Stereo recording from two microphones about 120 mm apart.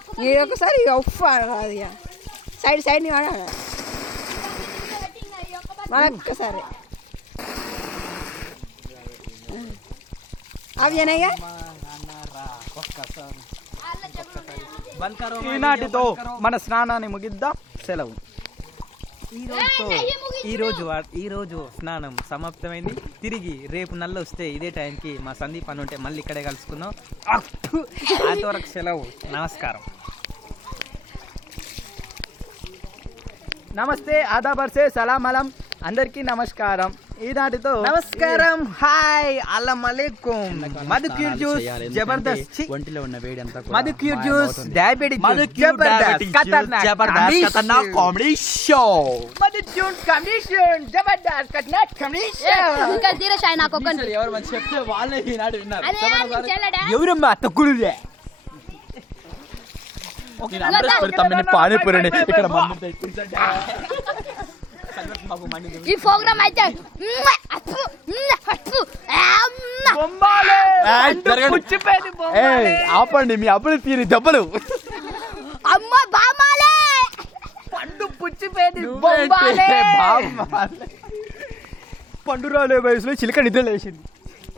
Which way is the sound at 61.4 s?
5° left (ahead or behind).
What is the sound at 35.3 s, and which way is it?
Speech, 25° left (ahead or behind).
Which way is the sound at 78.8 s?
Centre (ahead or behind).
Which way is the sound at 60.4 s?
5° right (ahead or behind).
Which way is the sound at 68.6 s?
45° left (ahead or behind).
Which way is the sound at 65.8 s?
25° left (ahead or behind).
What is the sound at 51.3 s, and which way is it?
A man's voice, 5° left (ahead or behind).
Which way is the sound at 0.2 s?
65° left (ahead or behind).